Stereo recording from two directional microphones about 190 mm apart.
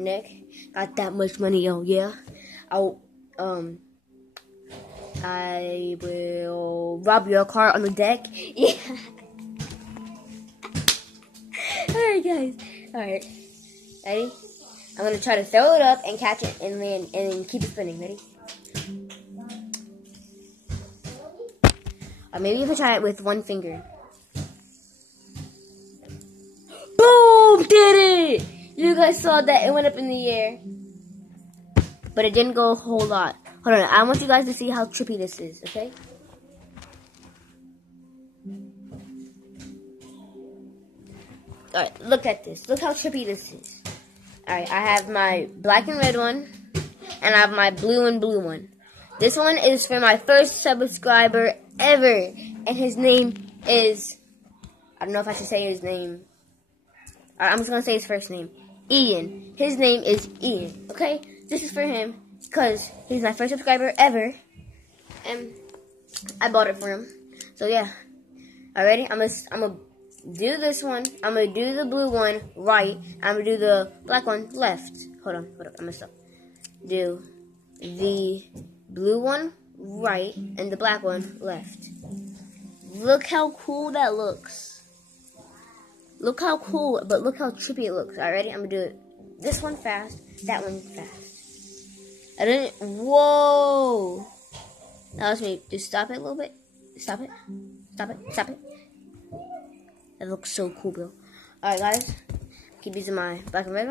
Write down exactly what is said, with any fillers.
Nick got that much money. Oh yeah, I'll um I will rob your car on the deck. Yeah. Alright guys. Alright. Ready? I'm gonna try to throw it up and catch it and then and then keep it spinning. Ready? Or maybe if I try it with one finger. Boom! Did it! You guys saw that it went up in the air. But it didn't go a whole lot. Hold on, I want you guys to see how trippy this is, okay? Alright, look at this. Look how trippy this is. Alright, I have my black and red one. And I have my blue and blue one. This one is for my first subscriber ever. And his name is... I don't know if I should say his name. I'm just going to say his first name. Ian. His name is Ian, okay? This is for him. Because he's my first subscriber ever. And I bought it for him. So yeah. Alrighty, I'm gonna I'm gonna do this one. I'm gonna do the blue one right. I'm gonna do the black one left. Hold on, hold on, I'm gonna stop. Do the blue one right and the black one left. Look how cool that looks. Look how cool, but look how trippy it looks. Alrighty, I'm gonna do it. This one fast, that one fast. I didn't. Whoa! Now let's me just stop it a little bit. Stop it. Stop it. Stop it. That looks so cool, bro. Alright, guys. Keep using my black and red one.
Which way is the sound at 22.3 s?
15° right (ahead or behind).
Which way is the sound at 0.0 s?
15° right (ahead or behind).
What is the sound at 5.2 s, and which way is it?
Speech, 10° right (ahead or behind).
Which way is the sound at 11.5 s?
Centre (ahead or behind).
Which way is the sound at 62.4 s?
10° right (ahead or behind).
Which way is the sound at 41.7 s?
25° right (ahead or behind).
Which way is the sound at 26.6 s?
10° right (ahead or behind).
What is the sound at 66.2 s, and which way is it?
Speech, 5° right (ahead or behind).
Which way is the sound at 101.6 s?
10° right (ahead or behind).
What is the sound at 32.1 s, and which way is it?
A woman's voice, 10° right (ahead or behind).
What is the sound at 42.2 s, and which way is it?
A woman's voice, 10° right (ahead or behind).